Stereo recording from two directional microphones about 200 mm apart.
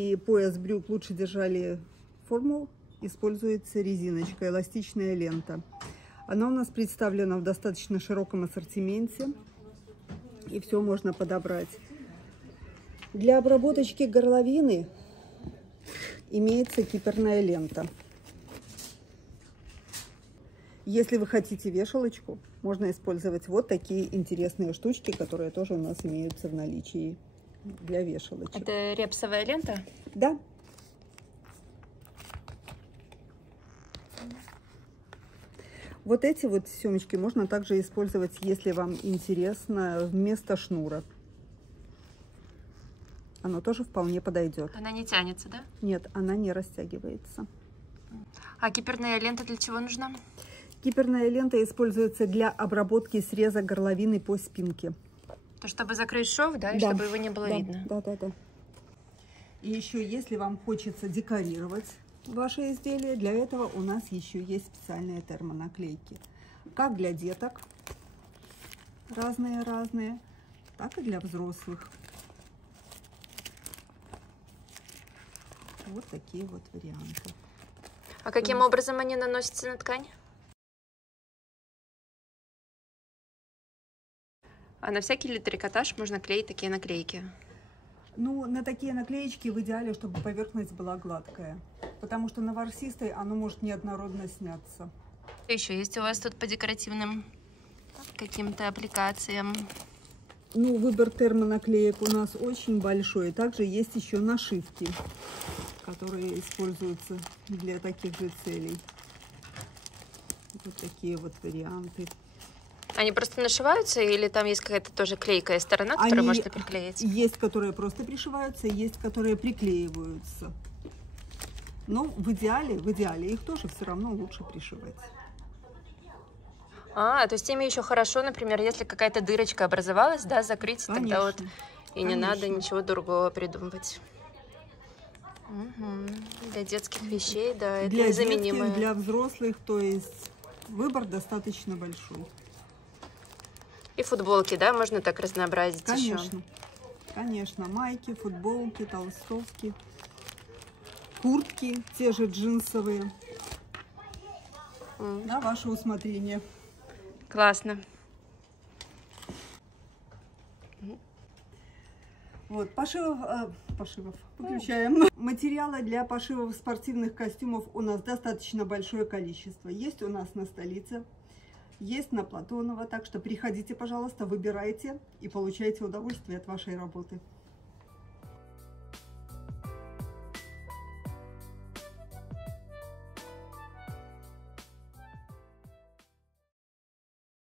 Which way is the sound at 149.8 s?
Centre (ahead or behind).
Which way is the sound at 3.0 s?
Centre (ahead or behind).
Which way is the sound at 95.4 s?
Centre (ahead or behind).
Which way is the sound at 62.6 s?
35° right (ahead or behind).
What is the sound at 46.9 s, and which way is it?
Speech, 5° right (ahead or behind).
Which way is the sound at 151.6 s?
35° right (ahead or behind).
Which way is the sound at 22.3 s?
15° right (ahead or behind).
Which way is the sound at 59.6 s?
5° right (ahead or behind).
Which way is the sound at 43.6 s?
10° right (ahead or behind).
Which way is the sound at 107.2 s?
5° right (ahead or behind).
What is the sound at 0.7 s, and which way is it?
Speech, centre (ahead or behind).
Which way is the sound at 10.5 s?
Centre (ahead or behind).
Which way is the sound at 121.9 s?
35° right (ahead or behind).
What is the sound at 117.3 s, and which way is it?
Speech, 30° right (ahead or behind).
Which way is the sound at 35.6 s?
Centre (ahead or behind).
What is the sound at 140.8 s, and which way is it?
Speech, 30° right (ahead or behind).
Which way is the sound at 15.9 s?
55° right (ahead or behind).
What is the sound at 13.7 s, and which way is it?
Speech, 35° right (ahead or behind).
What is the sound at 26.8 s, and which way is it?
Speech, 55° right (ahead or behind).